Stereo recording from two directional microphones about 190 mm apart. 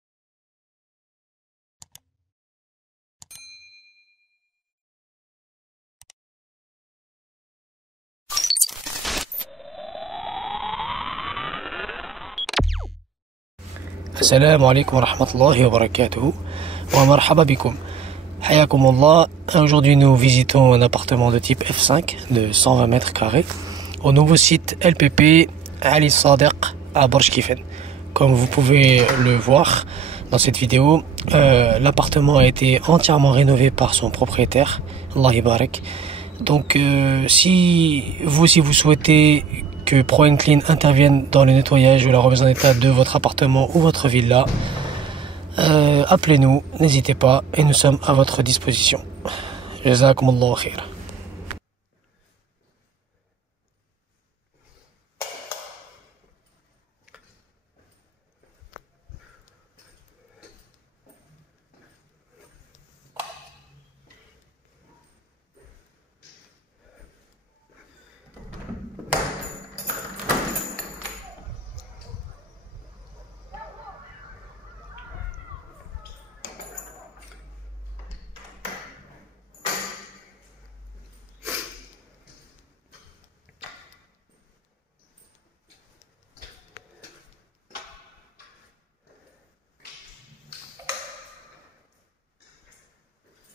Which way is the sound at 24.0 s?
35° right (ahead or behind).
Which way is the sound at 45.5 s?
25° right (ahead or behind).